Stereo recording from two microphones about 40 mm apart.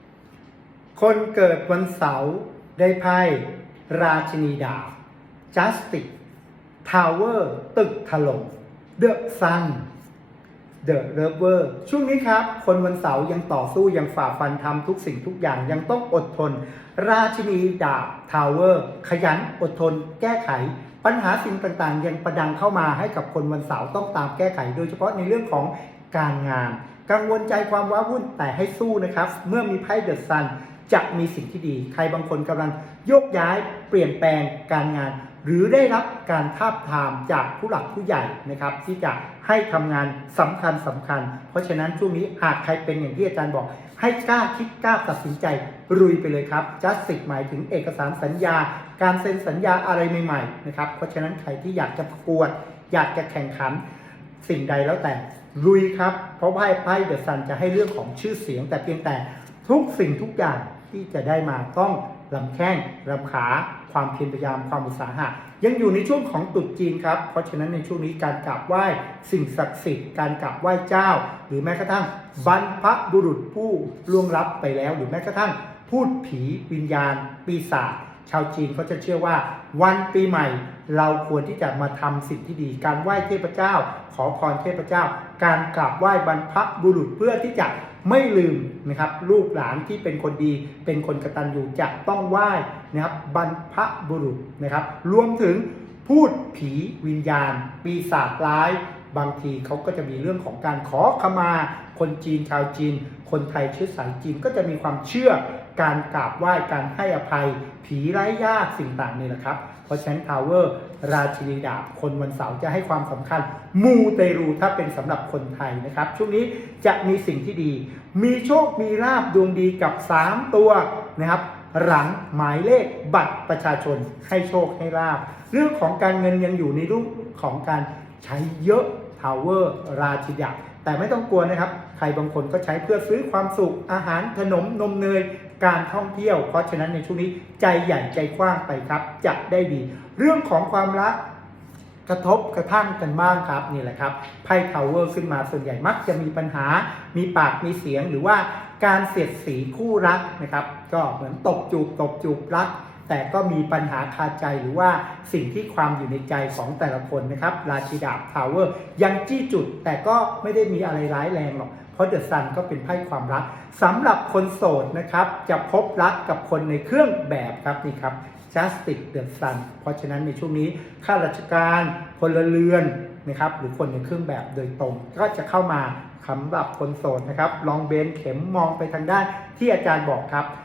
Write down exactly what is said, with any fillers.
คนเกิดวันเสาร์ได้ไพ่ราชินีดาบ Justice Tower ตึกถล่ม The Sun The Lover ช่วงนี้ครับคนวันเสาร์ยังต่อสู้ยังฝ่าฟันทำทุกสิ่งทุกอย่างยังต้องอดทนราชินีดาบ Tower ขยันอดทนแก้ไขปัญหาสิ่งต่างๆยังประดังเข้ามาให้กับคนวันเสาร์ต้องตามแก้ไขโดยเฉพาะในเรื่องของการงานกังวลใจความว้าวุ่นแต่ให้สู้นะครับเมื่อมีไพ่ The Sun จะมีสิ่งที่ดีใครบางคนกำลังโยกย้ายเปลี่ยนแปลงการงานหรือได้รับการทาบทามจากผู้หลักผู้ใหญ่นะครับที่จะให้ทำงานสำคัญสำคัญเพราะฉะนั้นช่วงนี้หากใครเป็นอย่างที่อาจารย์บอกให้กล้าคิดกล้าตัดสินใจลุยไปเลยครับ Justice หมายถึงเอกสารสัญญาการเซ็นสัญญาอะไรใหม่ๆนะครับเพราะฉะนั้นใครที่อยากจะประกวดอยากจะแข่งขันสิ่งใดแล้วแต่ลุยครับเพราะไพ่ไพ่ The Sun จะให้เรื่องของชื่อเสียงแต่เพียงแต่ทุกสิ่งทุกอย่างที่จะได้มาต้องลำแข้งลำขาความเพียรพยายามความอุตสาหะยังอยู่ในช่วงของตรุษจีนครับเพราะฉะนั้นในช่วงนี้การกราบไหว้สิ่งศักดิ์สิทธิ์การกราบไหว้เจ้าหรือแม้กระทั่งบรรพบุรุษผู้ล่วงลับไปแล้วหรือแม้กระทั่งพูดผีวิญญาณปีศาจชาวจีนเขาจะเชื่อว่าวันปีใหม่เราควรที่จะมาทำสิ่งที่ดีการไหว้เทพเจ้าขอพรเทพเจ้าการกราบไหว้บรรพบุรุษเพื่อที่จะไม่ลืมนะครับลูกหลานที่เป็นคนดีเป็นคนกตัญญูจะต้องไหว้นะครับบรรพบุรุษนะครับรวมถึงพูดผีวิญญาณปีศาจร้ายบางทีเขาก็จะมีเรื่องของการขอขมาคนจีนชาวจีนคนไทยเชื้อสายจีนก็จะมีความเชื่อการกราบไหว้การให้อภัยผีไร้ญาติสิ่งต่างนี่แหละครับเพราะฉะนั้น Tower ราชินีดาบคนวันเสาร์จะให้ความสำคัญมูเตรูถ้าเป็นสำหรับคนไทยนะครับช่วงนี้จะมีสิ่งที่ดีมีโชคมีลาภดวงดีกับสามตัวนะครับหลังหมายเลขบัตรประชาชนให้โชคให้ลาภเรื่องของการเงินยังอยู่ในรูปของการใช้เยอะ Tower ราชินีดาบแต่ไม่ต้องกลัวนะครับใครบางคนก็ใช้เพื่อซื้อความสุขอาหารขนมนมเนยการท่องเที่ยวเพราะฉะนั้นในช่วงนี้ใจใหญ่ใจกว้างไปครับจะได้ดีเรื่องของความรักกระทบกระทั่งกันบ้างครับนี่แหละครับไพ่ Tower ขึ้นมาส่วนใหญ่มักจะมีปัญหามีปากมีเสียงหรือว่าการเสียดสีคู่รักนะครับก็เหมือนตบจูบตบจูบรักแต่ก็มีปัญหาคาใจหรือว่าสิ่งที่ความอยู่ในใจของแต่ละคนนะครับราชินีดาบ Tower ยังจี้จุดแต่ก็ไม่ได้มีอะไรร้ายแรงหรอกเพราะ The Sun ก็เป็นไพ่ความรักสำหรับคนโสดนะครับจะพบรักกับคนในเครื่องแบบครับนี่ครับ Justice The Sun เพราะฉะนั้นในช่วงนี้ข้าราชการพลเรือนนะครับหรือคนในเครื่องแบบโดยตรงก็จะเข้ามาสำหรับคนโสดนะครับลองเบนเข็มมองไปทางด้านที่อาจารย์บอกครับ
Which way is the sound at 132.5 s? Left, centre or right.
Right.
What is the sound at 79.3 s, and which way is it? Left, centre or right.
A man's voice, right.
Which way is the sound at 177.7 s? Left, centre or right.
Right.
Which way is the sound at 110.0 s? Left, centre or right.
Right.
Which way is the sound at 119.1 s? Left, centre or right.
Right.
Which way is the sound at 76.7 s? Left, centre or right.
Right.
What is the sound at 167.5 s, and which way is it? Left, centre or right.
A woman's voice, right.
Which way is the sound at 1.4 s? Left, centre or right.
Right.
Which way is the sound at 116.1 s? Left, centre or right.
Right.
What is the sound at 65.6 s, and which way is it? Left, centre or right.
Speech, right.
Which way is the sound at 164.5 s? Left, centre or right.
Right.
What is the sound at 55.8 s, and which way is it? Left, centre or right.
Speech, right.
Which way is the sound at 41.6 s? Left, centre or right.
Right.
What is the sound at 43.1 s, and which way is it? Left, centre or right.
A man's voice, right.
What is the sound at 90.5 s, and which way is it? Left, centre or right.
Speech, right.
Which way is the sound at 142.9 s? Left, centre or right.
Right.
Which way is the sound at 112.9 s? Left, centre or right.
Right.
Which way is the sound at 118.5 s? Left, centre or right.
Right.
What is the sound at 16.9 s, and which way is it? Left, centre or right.
Speech, right.